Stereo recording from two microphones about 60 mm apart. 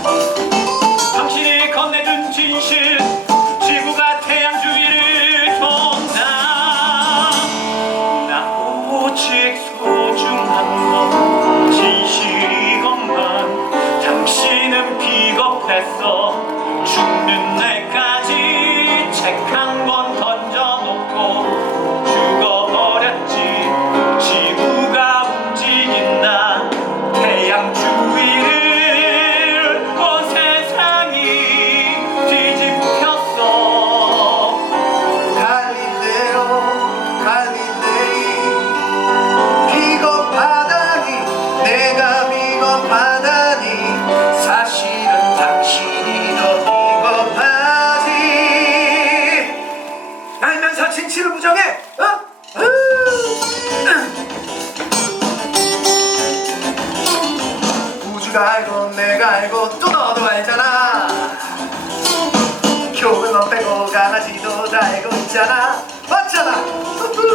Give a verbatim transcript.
당신이 건네준 진실, 지구가 태양 주위를 돈다. 나 오직 소중한 건 진실이건만 당신은 비겁했어. 죽는 날까지 책 한 권 던져놓고 죽어버렸지. 지구가 움직인다. 태양 주위를 온 세상이 뒤집혔어. 갈릴레오 갈릴레이 비겁하다니, 내가 비겁하다니. 사실은 당신이 더 비겁하지. 알면서 진실을 부정해? 어? 우주가 알고 내가 알고 또 너도 알잖아. 교훈 너 빼고 강아지도 다 알고 있잖아. 맞잖아.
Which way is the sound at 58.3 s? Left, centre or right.
Centre.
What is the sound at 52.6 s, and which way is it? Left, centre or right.
Music, centre.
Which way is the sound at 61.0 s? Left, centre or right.
Centre.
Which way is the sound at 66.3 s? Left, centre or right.
Centre.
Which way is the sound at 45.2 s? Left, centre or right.
Centre.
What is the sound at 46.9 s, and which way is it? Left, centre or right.
Music, centre.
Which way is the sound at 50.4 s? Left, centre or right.
Centre.